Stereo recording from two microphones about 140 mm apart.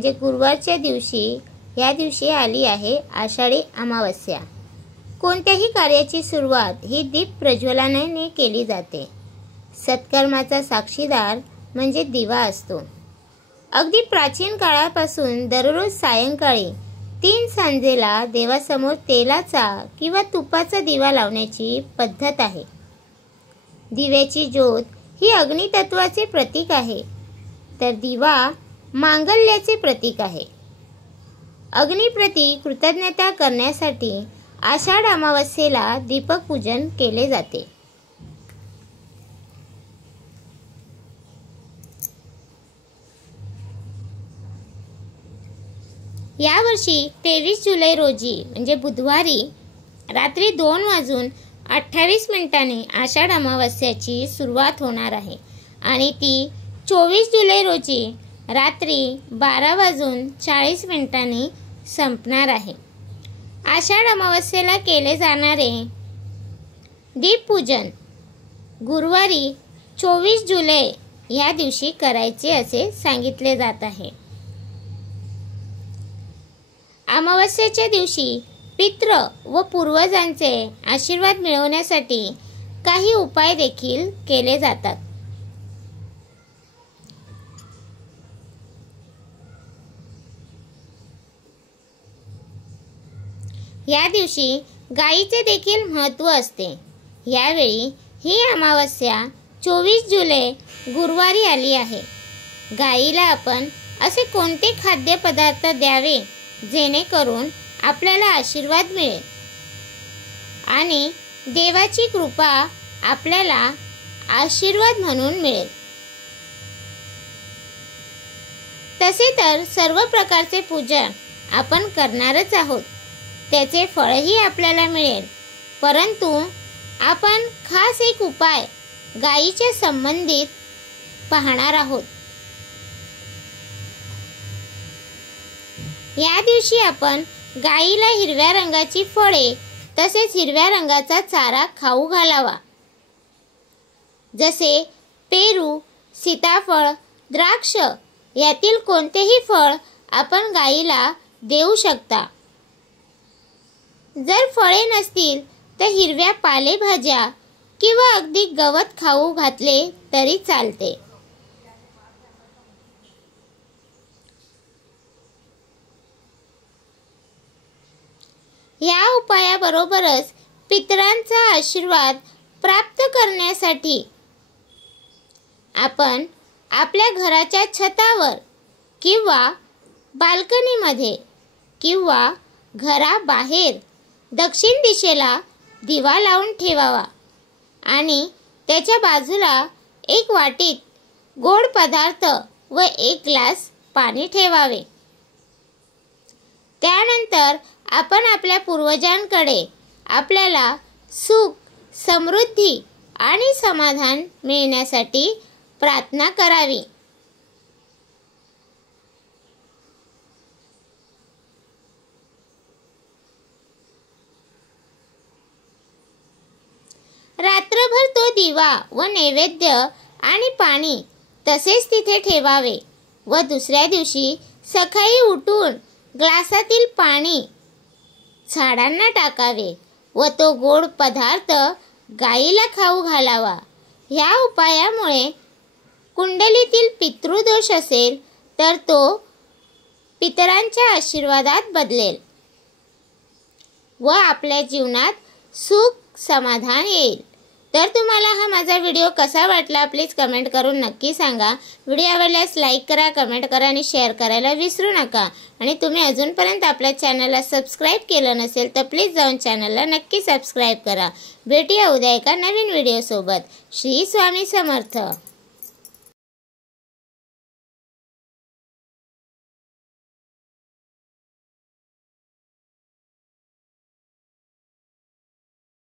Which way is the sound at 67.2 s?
40° left (ahead or behind).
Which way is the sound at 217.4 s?
40° left (ahead or behind).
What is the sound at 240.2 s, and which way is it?
A child's voice, 35° left (ahead or behind).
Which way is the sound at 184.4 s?
35° left (ahead or behind).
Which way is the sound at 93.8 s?
50° left (ahead or behind).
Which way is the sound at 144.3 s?
40° left (ahead or behind).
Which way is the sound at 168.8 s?
40° left (ahead or behind).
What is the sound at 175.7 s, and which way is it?
A child's voice, 40° left (ahead or behind).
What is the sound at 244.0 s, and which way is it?
A child's voice, 40° left (ahead or behind).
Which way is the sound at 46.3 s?
45° left (ahead or behind).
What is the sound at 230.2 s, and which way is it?
A child's voice, 35° left (ahead or behind).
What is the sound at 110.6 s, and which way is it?
Speech, 45° left (ahead or behind).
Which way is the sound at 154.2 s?
35° left (ahead or behind).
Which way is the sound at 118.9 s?
40° left (ahead or behind).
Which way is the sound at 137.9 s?
40° left (ahead or behind).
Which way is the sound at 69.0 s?
45° left (ahead or behind).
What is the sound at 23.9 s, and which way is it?
A woman's voice, 20° left (ahead or behind).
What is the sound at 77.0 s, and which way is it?
A woman's voice, 45° left (ahead or behind).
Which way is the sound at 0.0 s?
15° left (ahead or behind).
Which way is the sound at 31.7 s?
20° left (ahead or behind).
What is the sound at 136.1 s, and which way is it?
A child's voice, 45° left (ahead or behind).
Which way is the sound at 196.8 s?
35° left (ahead or behind).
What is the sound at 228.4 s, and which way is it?
A child's voice, 40° left (ahead or behind).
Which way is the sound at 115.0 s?
30° left (ahead or behind).